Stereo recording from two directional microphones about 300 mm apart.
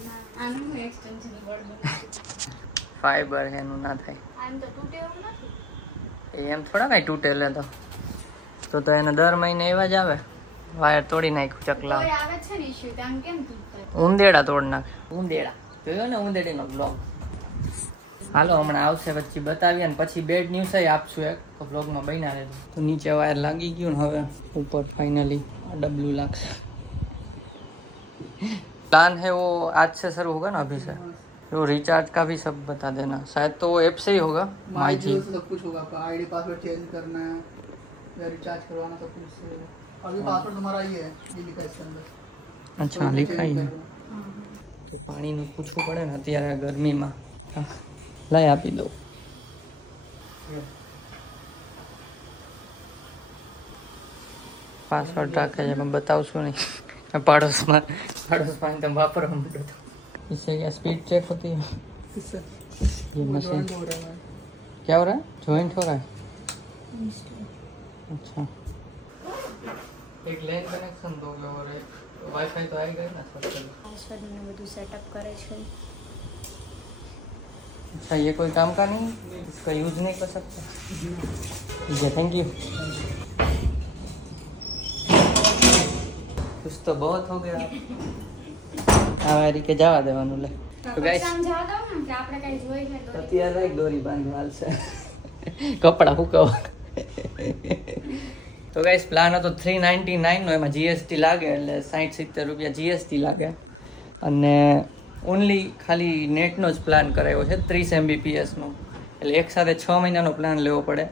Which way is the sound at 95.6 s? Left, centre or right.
Centre.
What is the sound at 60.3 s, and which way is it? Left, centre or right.
Speech, centre.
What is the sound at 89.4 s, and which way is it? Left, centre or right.
Speech, centre.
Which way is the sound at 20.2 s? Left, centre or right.
Centre.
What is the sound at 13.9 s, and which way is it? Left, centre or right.
Speech, centre.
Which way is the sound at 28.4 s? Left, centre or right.
Centre.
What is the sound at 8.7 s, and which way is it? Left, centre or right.
Speech, centre.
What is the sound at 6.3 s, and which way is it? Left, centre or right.
Speech, centre.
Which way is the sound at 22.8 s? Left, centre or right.
Centre.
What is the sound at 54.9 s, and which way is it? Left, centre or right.
Speech, centre.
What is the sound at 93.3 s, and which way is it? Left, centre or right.
Speech, centre.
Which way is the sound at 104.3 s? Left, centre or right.
Centre.